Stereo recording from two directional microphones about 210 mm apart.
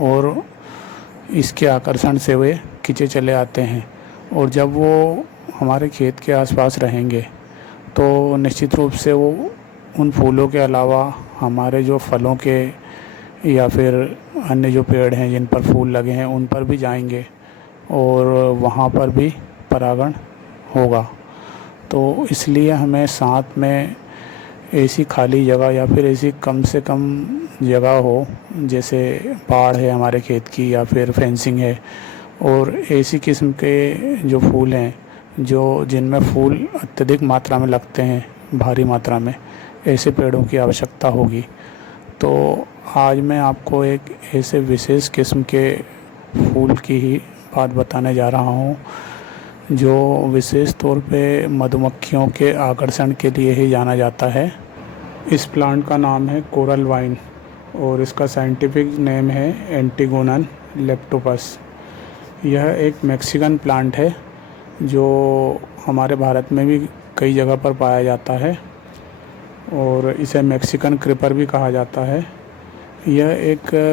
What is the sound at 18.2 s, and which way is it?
Speech, 40° left (ahead or behind).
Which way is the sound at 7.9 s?
40° left (ahead or behind).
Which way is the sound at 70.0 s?
40° left (ahead or behind).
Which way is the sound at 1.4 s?
40° left (ahead or behind).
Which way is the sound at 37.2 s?
40° left (ahead or behind).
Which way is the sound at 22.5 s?
45° left (ahead or behind).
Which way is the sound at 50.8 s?
45° left (ahead or behind).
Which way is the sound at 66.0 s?
40° left (ahead or behind).